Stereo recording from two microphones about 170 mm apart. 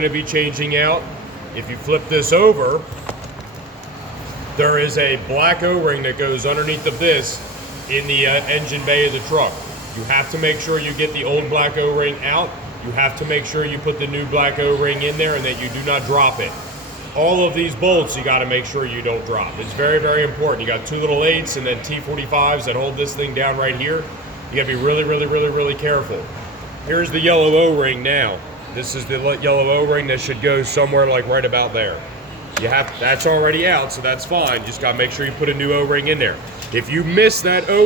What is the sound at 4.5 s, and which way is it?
Speech, 65° right (ahead or behind).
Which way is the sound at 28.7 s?
65° right (ahead or behind).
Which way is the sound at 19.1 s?
50° right (ahead or behind).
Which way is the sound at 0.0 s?
60° right (ahead or behind).